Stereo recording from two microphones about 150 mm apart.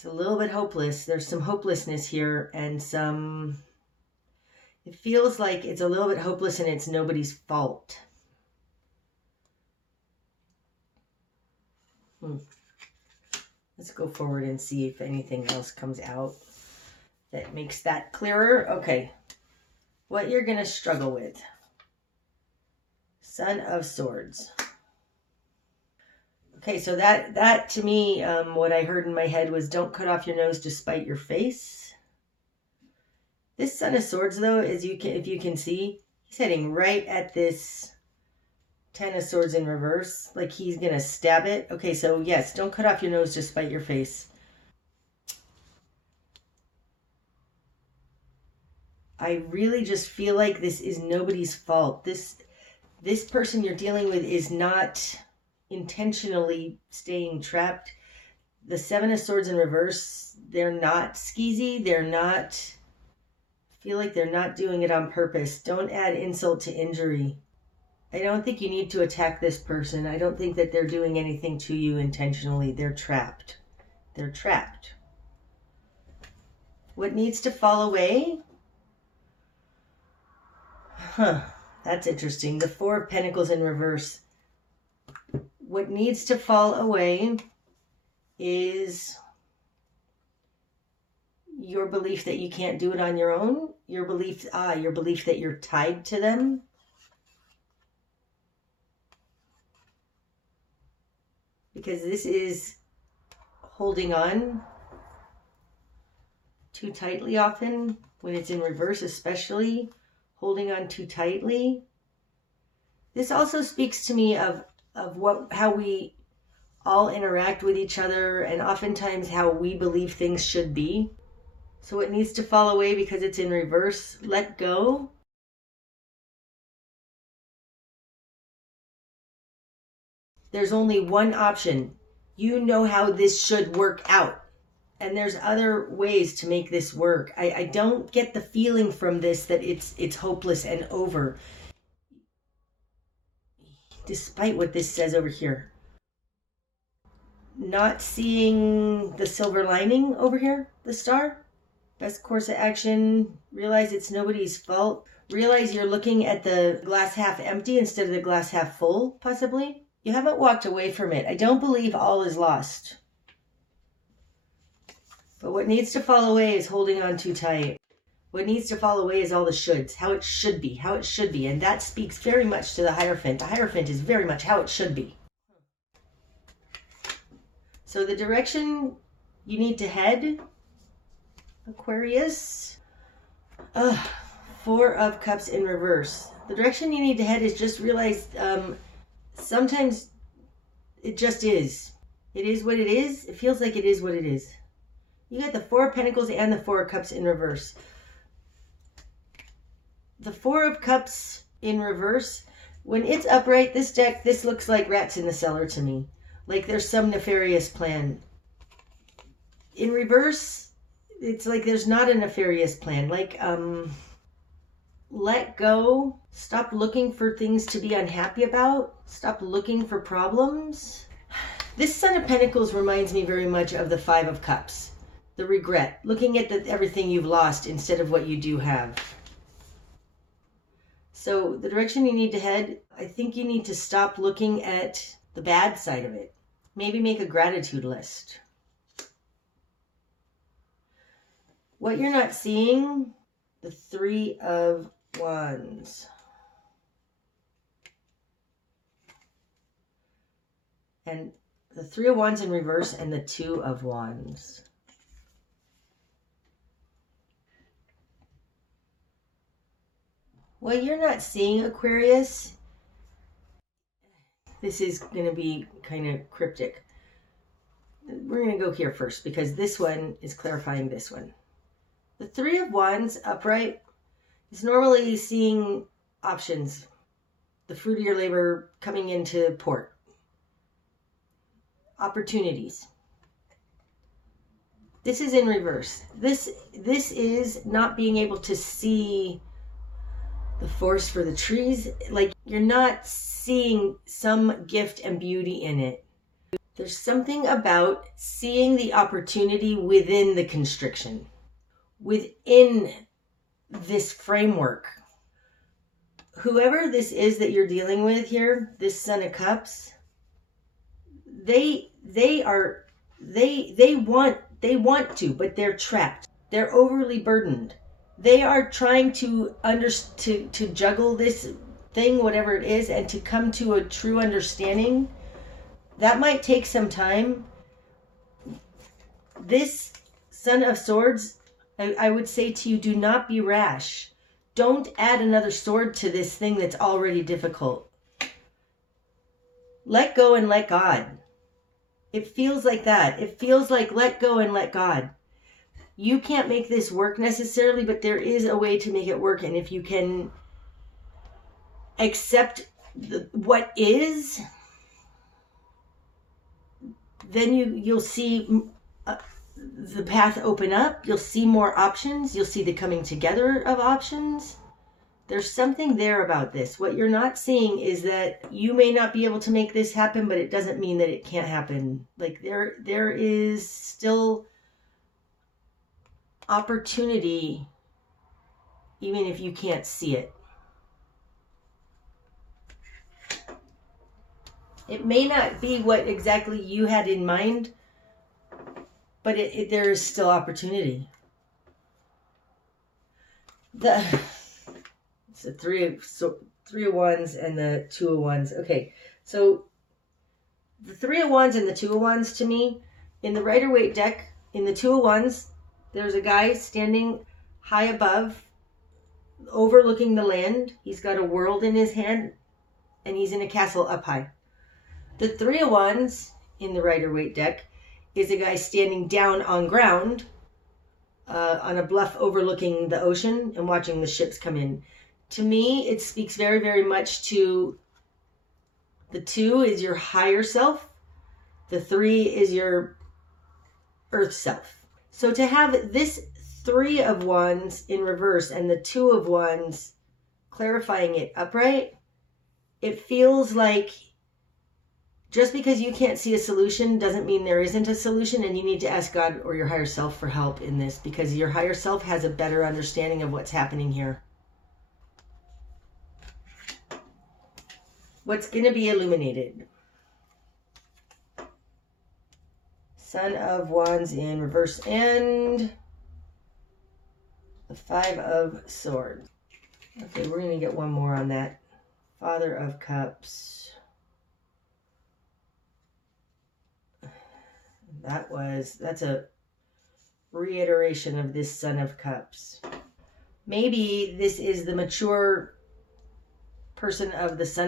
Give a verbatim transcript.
It's a little bit hopeless. There's some hopelessness here and some, it feels like it's a little bit hopeless and it's nobody's fault. Hmm. Let's go forward and see if anything else comes out that makes that clearer. Okay. What you're going to struggle with. Son of Swords. Okay, so that, that to me, um, what I heard in my head was don't cut off your nose to spite your face. This Son of Swords, though, as you can, if you can see, he's heading right at this Ten of Swords in reverse. Like he's going to stab it. Okay, so yes, don't cut off your nose to spite your face. I really just feel like this is nobody's fault. This, this person you're dealing with is not intentionally staying trapped. The Seven of Swords in reverse, they're not skeezy. They're not, feel like they're not doing it on purpose. Don't add insult to injury. I don't think you need to attack this person. I don't think that they're doing anything to you intentionally. They're trapped. They're trapped. What needs to fall away? Huh, that's interesting. The Four of Pentacles in reverse. What needs to fall away is your belief that you can't do it on your own. Your belief, ah, your belief that you're tied to them. Because this is holding on too tightly often, when it's in reverse especially, holding on too tightly. This also speaks to me of of what how we all interact with each other and oftentimes how we believe things should be. So it needs to fall away because it's in reverse. Let go. There's only one option. You know how this should work out. And there's other ways to make this work. I, I don't get the feeling from this that it's it's hopeless and over. Despite what this says over here. Not seeing the silver lining over here, the star. Best course of action. Realize it's nobody's fault. Realize you're looking at the glass half empty instead of the glass half full, possibly. You haven't walked away from it. I don't believe all is lost. But what needs to fall away is holding on too tight. What needs to fall away is all the shoulds, how it should be, how it should be. And that speaks very much to the Hierophant. The Hierophant is very much how it should be. So the direction you need to head, Aquarius, uh, Four of Cups in reverse. The direction you need to head is just realize um, sometimes it just is. It is what it is. It feels like it is what it is. You got the Four of Pentacles and the Four of Cups in reverse. The Four of Cups in reverse, when it's upright, this deck, this looks like rats in the cellar to me. Like there's some nefarious plan. In reverse, it's like there's not a nefarious plan. Like, um, let go. Stop looking for things to be unhappy about. Stop looking for problems. This Son of Pentacles reminds me very much of the Five of Cups. The regret. Looking at the, everything you've lost instead of what you do have. So the direction you need to head, I think you need to stop looking at the bad side of it. Maybe make a gratitude list. What you're not seeing, the Three of Wands. And the Three of Wands in reverse and the Two of Wands. Well, you're not seeing Aquarius. This is going to be kind of cryptic. We're going to go here first because this one is clarifying this one. The Three of Wands upright is normally seeing options. The fruit of your labor coming into port. Opportunities. This is in reverse. This, this is not being able to see the forest for the trees. Like you're not seeing some gift and beauty in it. There's something about seeing the opportunity within the constriction, within this framework. Whoever this is that you're dealing with here, this Son of Cups, they they are they they want they want to, but they're trapped. They're overly burdened. They are trying to under to to juggle this thing, whatever it is, and to come to a true understanding. That might take some time. This Son of Swords, I, I would say to you, do not be rash. Don't add another sword to this thing that's already difficult. Let go and let God. It feels like that. It feels like let go and let God. You can't make this work necessarily, but there is a way to make it work. And if you can accept the, what is, then you, you'll see uh, the path open up. You'll see more options. You'll see the coming together of options. There's something there about this. What you're not seeing is that you may not be able to make this happen, but it doesn't mean that it can't happen. Like there, there is still opportunity, even if you can't see it. It may not be what exactly you had in mind, but it, it, there is still opportunity. The it's the three of so three of Wands and the Two of Wands. Okay, so the Three of Wands and the Two of Wands to me in the Rider-Waite deck, in the Two of Wands, there's a guy standing high above, overlooking the land. He's got a world in his hand, and he's in a castle up high. The Three of Wands in the Rider-Waite deck is a guy standing down on ground, uh, on a bluff overlooking the ocean and watching the ships come in. To me, it speaks very, very much to the two is your higher self. The three is your earth self. So to have this Three of Wands in reverse and the Two of Wands clarifying it upright, it feels like just because you can't see a solution doesn't mean there isn't a solution, and you need to ask God or your higher self for help in this, because your higher self has a better understanding of what's happening here. What's going to be illuminated? Son of Wands in reverse and the Five of Swords. Okay, we're going to get one more on that. Father of Cups. That was, that's a reiteration of this Son of Cups. Maybe this is the mature person of the Son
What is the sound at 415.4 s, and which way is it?
Speech, 40° left (ahead or behind).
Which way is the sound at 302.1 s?
45° left (ahead or behind).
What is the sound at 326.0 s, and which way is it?
Speech, 40° left (ahead or behind).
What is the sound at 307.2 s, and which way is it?
Speech, 45° left (ahead or behind).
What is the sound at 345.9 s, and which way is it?
Speech, 35° left (ahead or behind).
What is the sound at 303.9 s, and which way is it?
Speech, 40° left (ahead or behind).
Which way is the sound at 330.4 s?
40° left (ahead or behind).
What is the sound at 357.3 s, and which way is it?
Speech, 40° left (ahead or behind).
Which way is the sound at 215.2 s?
45° left (ahead or behind).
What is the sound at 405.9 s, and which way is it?
Speech, 40° left (ahead or behind).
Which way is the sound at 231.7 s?
45° left (ahead or behind).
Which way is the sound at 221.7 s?
45° left (ahead or behind).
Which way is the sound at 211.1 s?
45° left (ahead or behind).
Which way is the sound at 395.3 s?
45° left (ahead or behind).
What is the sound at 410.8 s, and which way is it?
Speech, 35° left (ahead or behind).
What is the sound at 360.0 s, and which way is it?
Speech, 40° left (ahead or behind).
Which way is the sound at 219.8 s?
40° left (ahead or behind).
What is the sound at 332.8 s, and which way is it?
Speech, 40° left (ahead or behind).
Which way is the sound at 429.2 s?
45° left (ahead or behind).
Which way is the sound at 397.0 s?
40° left (ahead or behind).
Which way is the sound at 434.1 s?
40° left (ahead or behind).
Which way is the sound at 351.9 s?
40° left (ahead or behind).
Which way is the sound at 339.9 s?
45° left (ahead or behind).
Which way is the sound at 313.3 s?
45° left (ahead or behind).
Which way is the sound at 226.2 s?
45° left (ahead or behind).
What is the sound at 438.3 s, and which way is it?
Speech, 45° left (ahead or behind).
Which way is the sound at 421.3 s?
40° left (ahead or behind).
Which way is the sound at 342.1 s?
45° left (ahead or behind).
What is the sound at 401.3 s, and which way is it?
Speech, 40° left (ahead or behind).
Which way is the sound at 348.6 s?
40° left (ahead or behind).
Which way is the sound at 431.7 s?
45° left (ahead or behind).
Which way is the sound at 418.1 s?
40° left (ahead or behind).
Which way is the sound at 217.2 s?
45° left (ahead or behind).